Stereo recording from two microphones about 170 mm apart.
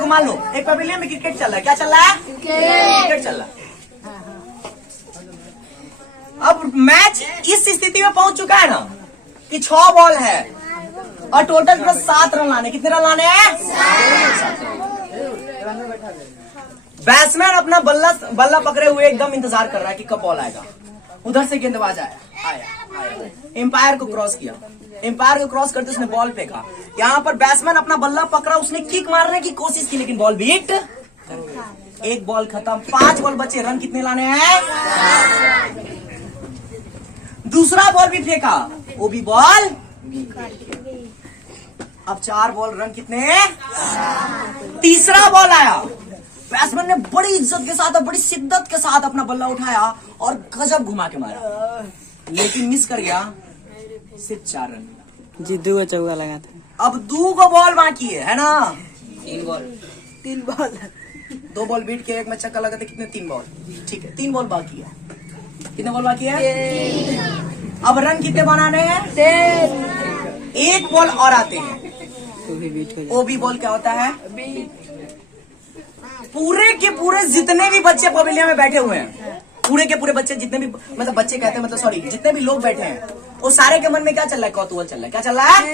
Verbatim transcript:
मान लो एक पवेलियन में क्रिकेट चल रहा है, क्या चल रहा है? क्रिकेट चल रहा है। अब मैच इस स्थिति में पहुंच चुका है ना कि छह बॉल है और टोटल प्लस सात रन लाने। कितने रन लाने हैं? बैट्समैन अपना बल्ला बल्ला पकड़े हुए एकदम इंतजार कर रहा है कि कब बॉल आएगा। उधर से गेंदबाज आया आया आया एम्पायर को क्रॉस किया। एम्पायर को क्रॉस करते उसने बॉल फेंका। यहाँ पर बैट्समैन अपना बल्ला पकड़ा, उसने किक मारने की कोशिश की लेकिन बॉल बीट। एक बॉल खत्म, पांच बॉल बचे। रन कितने लाने हैं? दूसरा बॉल भी फेंका, वो भी बॉल। अब चार बॉल, रन कितने? तीसरा बॉल आया, बैट्समैन ने बड़ी इज्जत के साथ और बड़ी शिद्दत के साथ अपना बल्ला उठाया और गजब घुमा के मारा, लेकिन मिस कर गया। सिर्फ चार रन जी, दो चौका लगा था। अब दो को बॉल बाकी है, है ना? तीन बॉल तीन बॉल दो बॉल बीट के एक में चक्का लगा था। कितने? तीन बॉल। ठीक है, तीन बॉल बाकी है। कितने बॉल बाकी है? अब रन कितने बनाने हैं? एक बॉल और आते हैं, वो भी बॉल क्या होता है? पूरे के पूरे जितने भी बच्चे पवेलियन में बैठे हुए हैं, पूरे के पूरे बच्चे जितने भी, मतलब बच्चे कहते हैं, मतलब सॉरी जितने भी लोग बैठे हैं, वो सारे के मन में क्या चल रहा है? कौतूहल चल रहा है। क्या चल रहा है?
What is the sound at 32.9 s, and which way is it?
Speech, 20° left (ahead or behind).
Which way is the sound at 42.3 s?
20° left (ahead or behind).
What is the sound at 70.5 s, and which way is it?
A woman's voice, 25° left (ahead or behind).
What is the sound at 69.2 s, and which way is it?
Speech, 10° left (ahead or behind).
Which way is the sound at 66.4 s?
5° left (ahead or behind).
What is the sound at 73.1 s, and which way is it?
A woman's voice, 20° left (ahead or behind).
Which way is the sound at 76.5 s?
30° left (ahead or behind).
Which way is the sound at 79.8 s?
Centre (ahead or behind).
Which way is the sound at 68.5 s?
25° left (ahead or behind).